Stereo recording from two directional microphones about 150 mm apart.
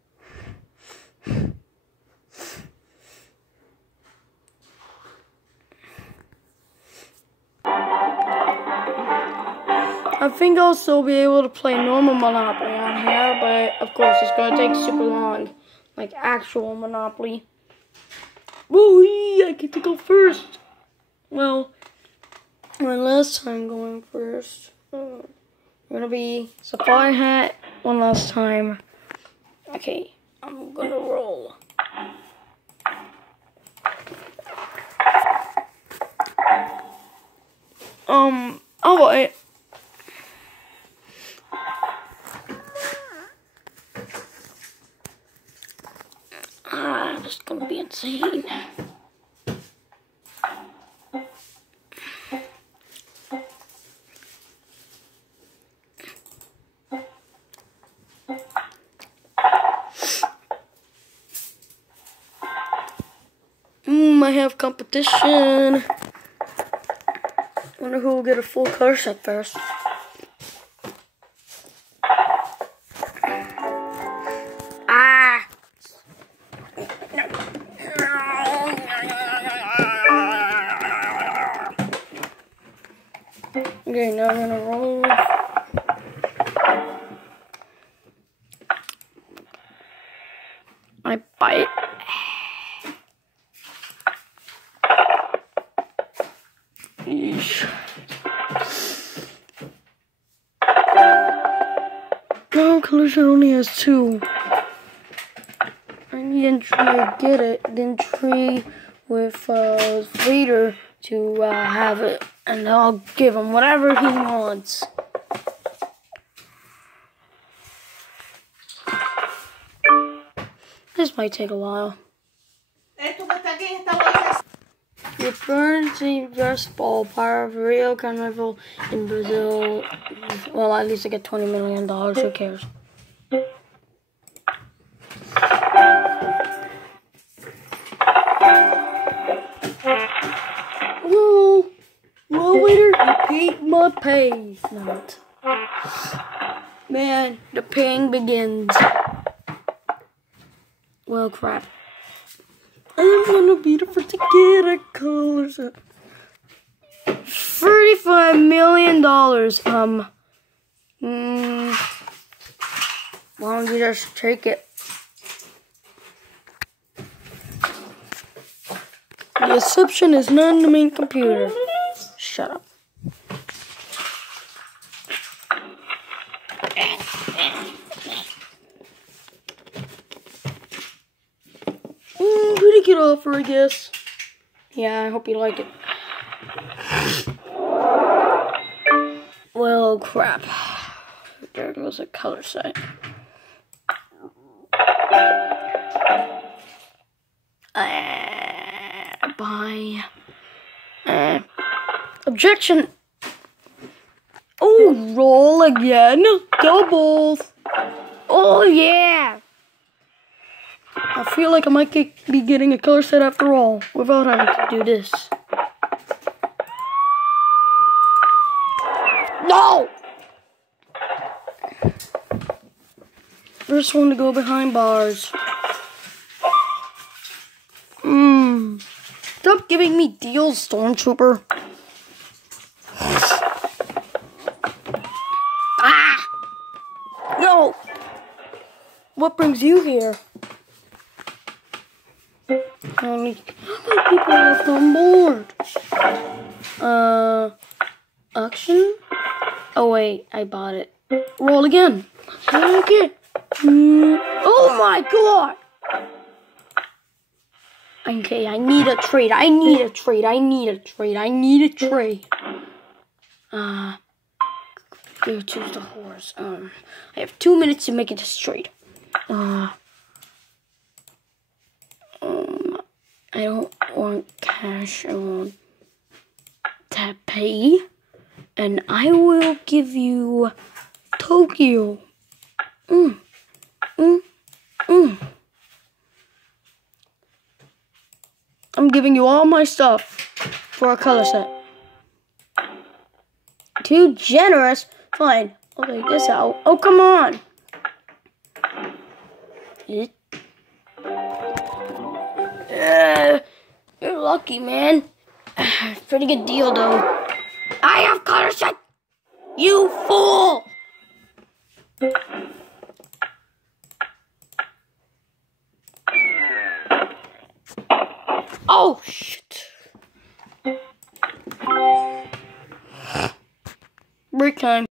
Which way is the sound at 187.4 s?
10° right (ahead or behind).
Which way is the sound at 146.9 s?
40° right (ahead or behind).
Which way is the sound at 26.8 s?
30° right (ahead or behind).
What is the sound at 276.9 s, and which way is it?
Speech, 30° right (ahead or behind).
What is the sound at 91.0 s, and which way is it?
Doorbell, 5° right (ahead or behind).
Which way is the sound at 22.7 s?
15° left (ahead or behind).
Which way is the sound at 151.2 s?
50° right (ahead or behind).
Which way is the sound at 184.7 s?
5° right (ahead or behind).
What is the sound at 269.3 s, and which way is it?
Speech, 40° right (ahead or behind).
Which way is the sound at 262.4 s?
15° right (ahead or behind).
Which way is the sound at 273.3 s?
30° right (ahead or behind).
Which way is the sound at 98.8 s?
15° right (ahead or behind).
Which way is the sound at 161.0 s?
30° right (ahead or behind).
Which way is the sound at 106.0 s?
30° right (ahead or behind).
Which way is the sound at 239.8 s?
30° left (ahead or behind).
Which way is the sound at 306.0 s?
20° left (ahead or behind).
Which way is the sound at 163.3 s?
20° right (ahead or behind).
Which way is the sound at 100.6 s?
10° right (ahead or behind).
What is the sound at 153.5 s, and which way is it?
Speech, 40° right (ahead or behind).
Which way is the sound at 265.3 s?
10° right (ahead or behind).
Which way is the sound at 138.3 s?
15° right (ahead or behind).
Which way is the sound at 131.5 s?
35° right (ahead or behind).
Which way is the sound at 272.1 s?
30° right (ahead or behind).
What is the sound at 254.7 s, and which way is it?
A child's voice, 15° right (ahead or behind).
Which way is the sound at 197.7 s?
5° right (ahead or behind).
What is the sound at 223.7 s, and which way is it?
Speech, 10° right (ahead or behind).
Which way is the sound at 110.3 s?
20° right (ahead or behind).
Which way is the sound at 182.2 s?
5° right (ahead or behind).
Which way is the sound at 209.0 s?
30° right (ahead or behind).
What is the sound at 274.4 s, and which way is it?
Speech, 25° right (ahead or behind).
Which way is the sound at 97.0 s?
30° right (ahead or behind).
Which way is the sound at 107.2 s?
20° right (ahead or behind).